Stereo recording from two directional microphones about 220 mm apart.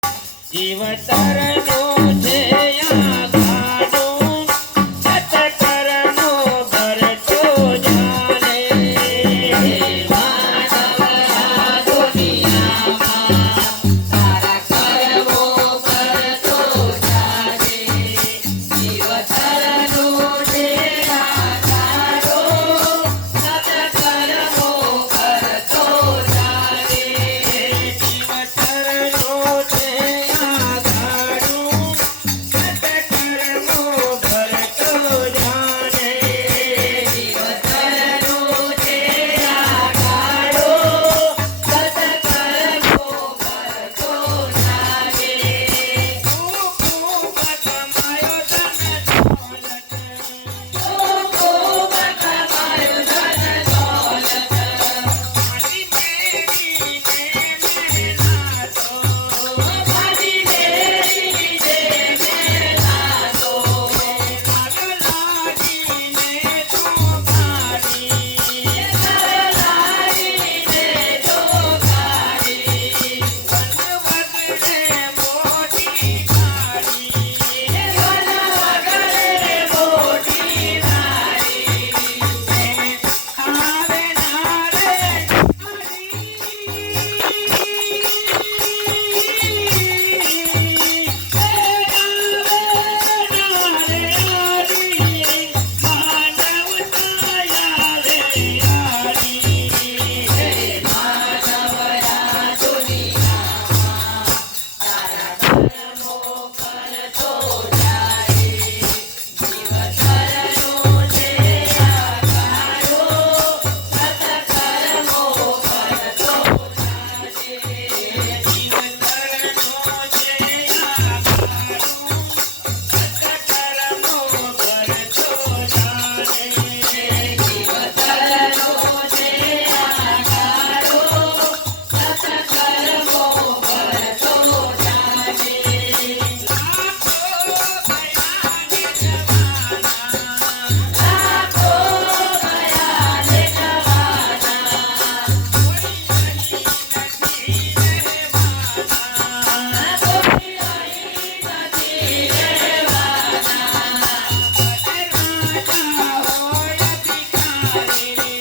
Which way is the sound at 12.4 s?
35° left (ahead or behind).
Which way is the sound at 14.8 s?
45° left (ahead or behind).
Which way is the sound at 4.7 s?
35° left (ahead or behind).